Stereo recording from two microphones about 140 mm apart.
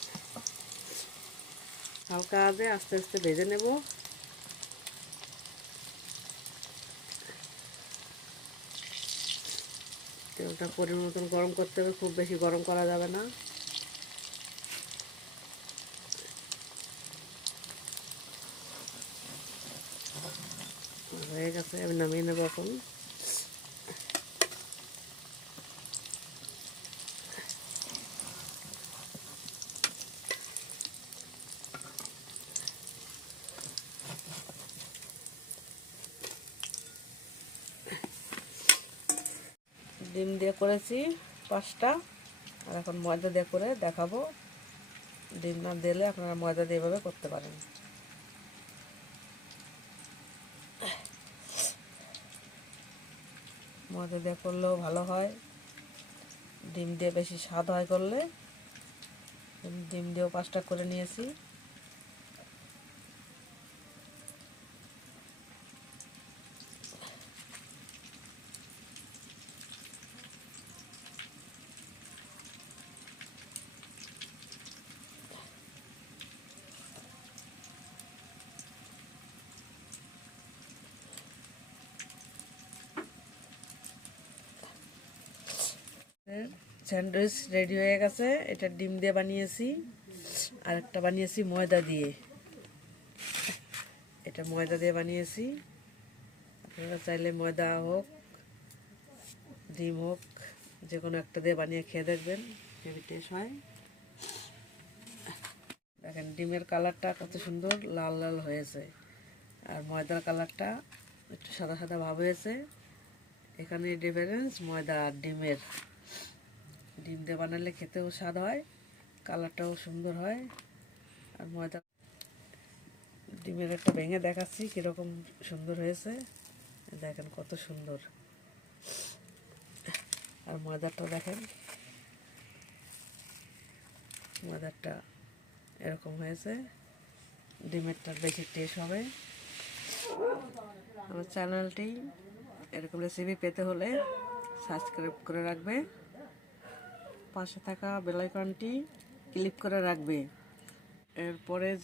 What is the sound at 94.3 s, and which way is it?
Speech, 90° left.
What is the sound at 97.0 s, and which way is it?
Speech, 90° left.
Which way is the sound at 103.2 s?
55° left (ahead or behind).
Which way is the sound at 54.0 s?
45° left (ahead or behind).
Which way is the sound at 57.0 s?
45° left (ahead or behind).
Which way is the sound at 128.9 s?
60° left (ahead or behind).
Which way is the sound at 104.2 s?
50° left (ahead or behind).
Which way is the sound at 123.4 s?
55° left (ahead or behind).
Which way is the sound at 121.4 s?
90° left.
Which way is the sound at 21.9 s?
85° left.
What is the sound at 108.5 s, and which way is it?
Speech, 90° left.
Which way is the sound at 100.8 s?
70° left (ahead or behind).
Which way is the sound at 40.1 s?
45° left (ahead or behind).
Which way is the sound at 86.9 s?
90° left.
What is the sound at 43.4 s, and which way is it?
Speech, 45° left (ahead or behind).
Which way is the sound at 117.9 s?
90° left.